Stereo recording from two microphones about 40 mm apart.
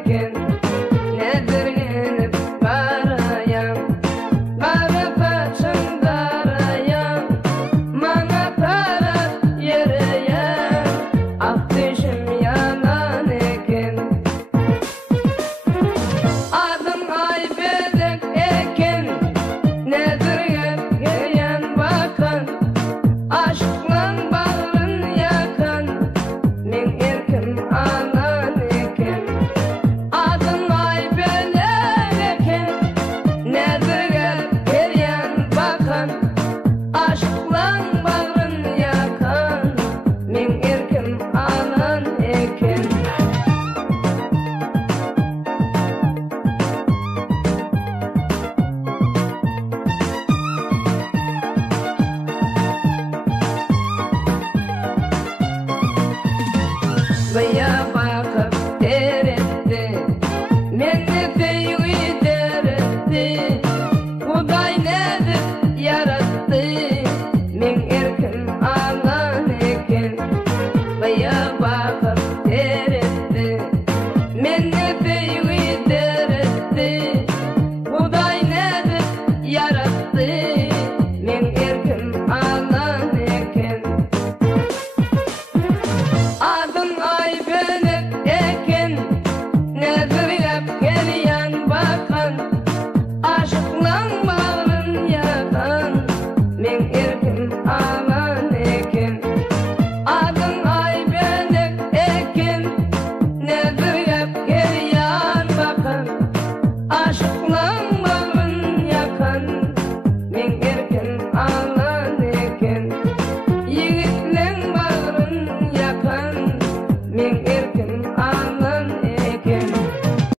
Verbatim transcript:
Baya bakıp derdi, meni deygi derdi. Kuday nedir yarattı, men erkim alan eken. Baya bakıp derdi, meni deygi derdi. Kuday nedir yarattı, men erkim alan eken. Adın ay belek eken, nezirgep gelyen bakan. Aşıklan bağrın yakan, men erkim alan eken. Adın ay belek eken, nezirgep gelyen bakan. Aşıklan bağrın yakan, men erkim alan eken. Yigitlen bağrın yakan, men erkim alan eken.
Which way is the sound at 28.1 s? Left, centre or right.
Right.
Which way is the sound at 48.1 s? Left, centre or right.
Right.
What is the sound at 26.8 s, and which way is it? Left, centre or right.
Music, right.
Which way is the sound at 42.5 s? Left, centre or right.
Right.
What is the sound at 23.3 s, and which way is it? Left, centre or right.
Music, right.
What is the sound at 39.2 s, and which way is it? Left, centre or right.
Music, right.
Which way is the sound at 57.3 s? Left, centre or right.
Right.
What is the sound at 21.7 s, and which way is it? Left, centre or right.
Music, right.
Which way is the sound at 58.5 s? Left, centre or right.
Centre.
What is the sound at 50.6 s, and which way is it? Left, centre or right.
Music, right.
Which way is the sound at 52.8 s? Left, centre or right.
Right.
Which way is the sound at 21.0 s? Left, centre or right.
Right.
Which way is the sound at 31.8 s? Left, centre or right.
Right.